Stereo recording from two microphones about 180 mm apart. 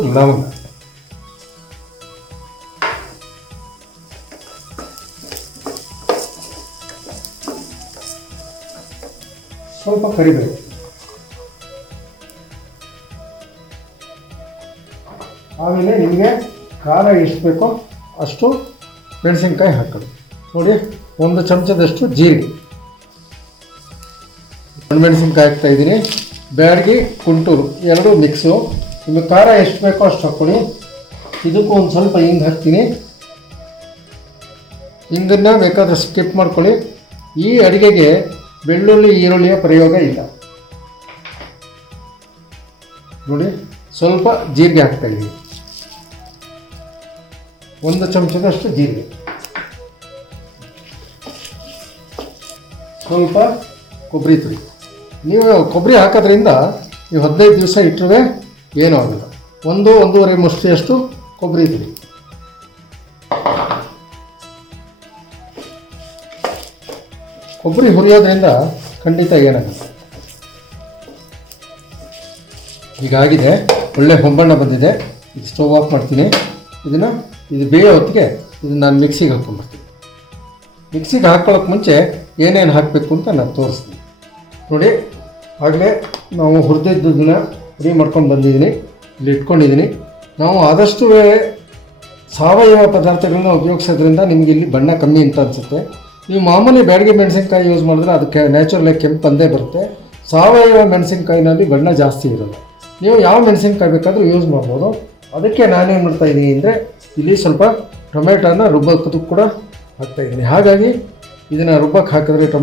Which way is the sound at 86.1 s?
30° left (ahead or behind).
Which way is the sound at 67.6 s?
35° left (ahead or behind).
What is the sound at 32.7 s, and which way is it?
Speech, 40° left (ahead or behind).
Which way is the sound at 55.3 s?
30° left (ahead or behind).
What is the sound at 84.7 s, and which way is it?
Speech, 40° left (ahead or behind).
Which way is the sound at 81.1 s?
30° left (ahead or behind).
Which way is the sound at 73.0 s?
35° left (ahead or behind).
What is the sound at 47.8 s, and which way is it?
Speech, 35° left (ahead or behind).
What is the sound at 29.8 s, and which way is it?
Speech, 45° left (ahead or behind).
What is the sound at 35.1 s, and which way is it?
Speech, 25° left (ahead or behind).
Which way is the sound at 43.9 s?
30° left (ahead or behind).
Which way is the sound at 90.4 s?
30° left (ahead or behind).